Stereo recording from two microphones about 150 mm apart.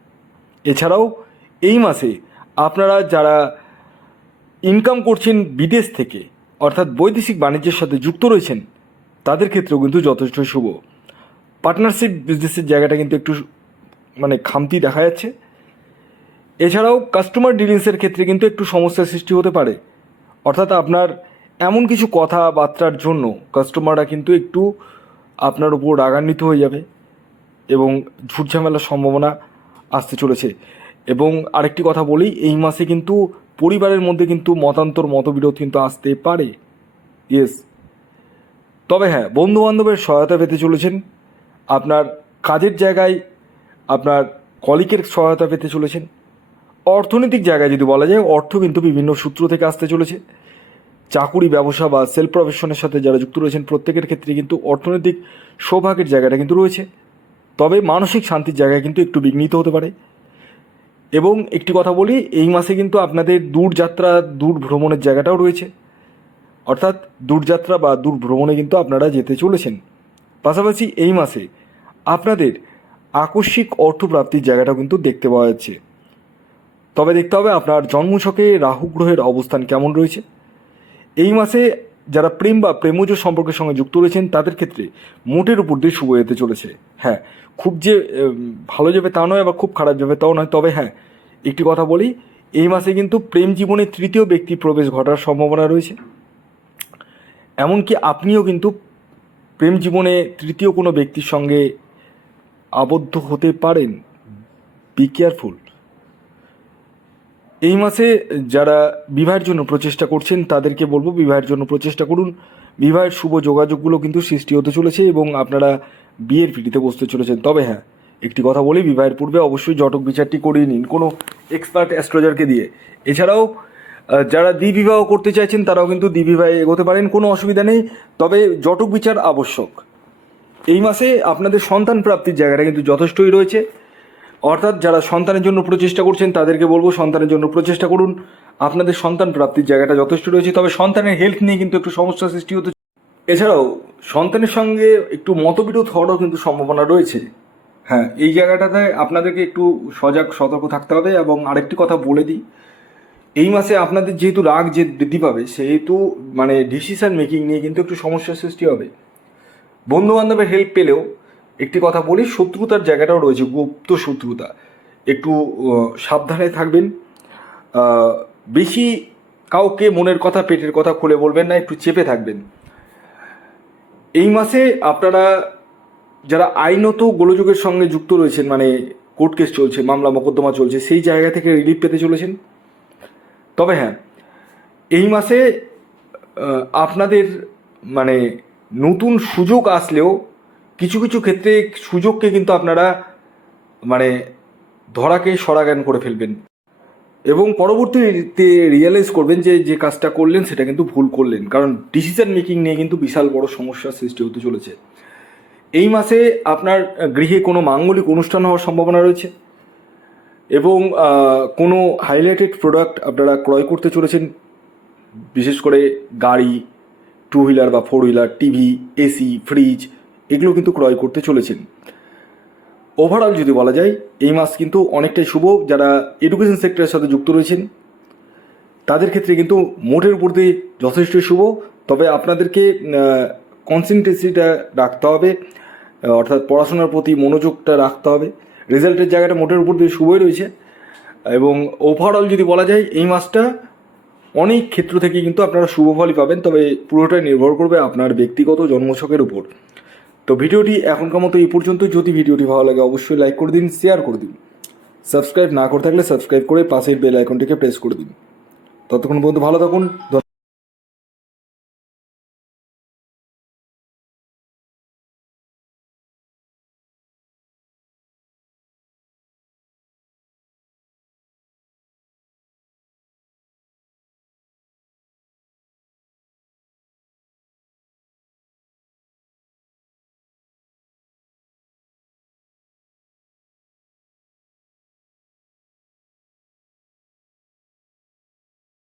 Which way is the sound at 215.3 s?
10° right (ahead or behind).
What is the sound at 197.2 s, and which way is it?
A man's voice, 20° right (ahead or behind).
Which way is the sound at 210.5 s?
10° right (ahead or behind).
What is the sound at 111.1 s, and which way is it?
A man's voice, 20° right (ahead or behind).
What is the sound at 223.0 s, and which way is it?
Speech, 15° right (ahead or behind).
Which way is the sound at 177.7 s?
20° right (ahead or behind).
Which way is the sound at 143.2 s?
20° right (ahead or behind).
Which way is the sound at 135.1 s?
Centre (ahead or behind).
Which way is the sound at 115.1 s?
10° right (ahead or behind).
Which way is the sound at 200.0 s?
15° right (ahead or behind).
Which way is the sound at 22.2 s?
15° right (ahead or behind).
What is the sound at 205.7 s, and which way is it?
Speech, centre (ahead or behind).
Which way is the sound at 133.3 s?
10° left (ahead or behind).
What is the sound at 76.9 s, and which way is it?
Speech, 20° right (ahead or behind).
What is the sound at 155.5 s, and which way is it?
Speech, 5° right (ahead or behind).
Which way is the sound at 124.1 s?
10° left (ahead or behind).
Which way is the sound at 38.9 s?
15° right (ahead or behind).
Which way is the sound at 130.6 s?
40° right (ahead or behind).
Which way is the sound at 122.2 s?
15° right (ahead or behind).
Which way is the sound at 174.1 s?
10° right (ahead or behind).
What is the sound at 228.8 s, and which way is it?
A man's voice, 20° right (ahead or behind).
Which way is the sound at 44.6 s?
15° right (ahead or behind).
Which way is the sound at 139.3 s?
10° right (ahead or behind).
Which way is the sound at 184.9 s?
10° right (ahead or behind).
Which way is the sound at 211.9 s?
30° right (ahead or behind).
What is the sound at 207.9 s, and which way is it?
Speech, 30° right (ahead or behind).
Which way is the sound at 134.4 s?
15° right (ahead or behind).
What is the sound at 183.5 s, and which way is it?
A man's voice, 10° right (ahead or behind).